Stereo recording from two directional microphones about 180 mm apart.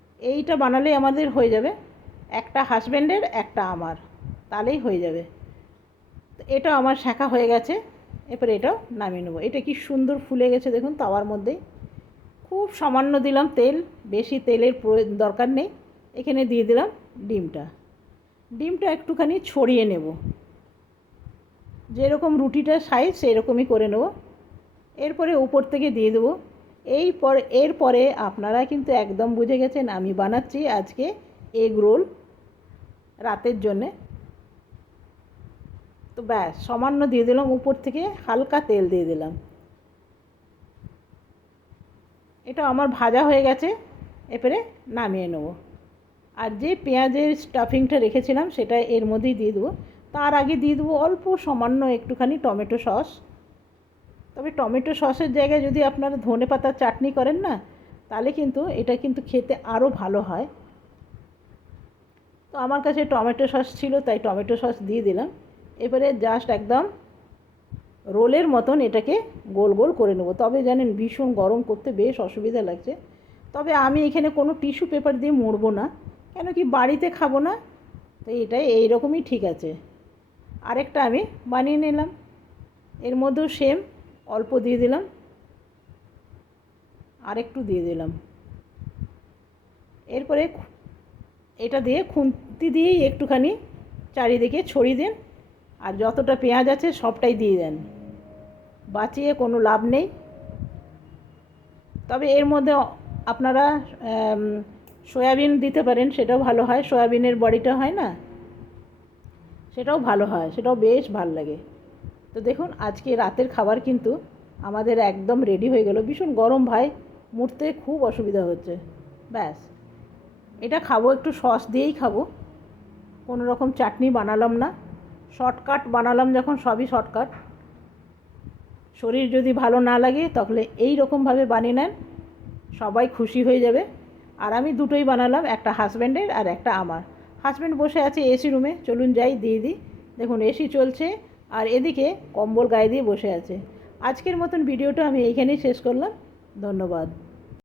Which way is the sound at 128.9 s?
15° left (ahead or behind).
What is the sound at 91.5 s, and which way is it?
A woman's voice, 15° left (ahead or behind).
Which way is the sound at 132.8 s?
15° left (ahead or behind).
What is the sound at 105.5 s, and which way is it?
A woman's voice, 15° left (ahead or behind).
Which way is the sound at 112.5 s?
15° left (ahead or behind).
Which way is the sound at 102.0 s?
15° left (ahead or behind).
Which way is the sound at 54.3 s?
15° left (ahead or behind).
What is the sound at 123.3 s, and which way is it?
A woman's voice, 15° left (ahead or behind).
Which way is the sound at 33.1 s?
15° left (ahead or behind).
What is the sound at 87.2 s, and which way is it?
A woman's voice, 15° left (ahead or behind).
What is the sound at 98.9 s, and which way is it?
A woman's voice, 15° left (ahead or behind).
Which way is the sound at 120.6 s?
20° left (ahead or behind).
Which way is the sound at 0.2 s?
20° left (ahead or behind).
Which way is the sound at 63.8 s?
15° left (ahead or behind).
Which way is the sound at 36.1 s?
15° left (ahead or behind).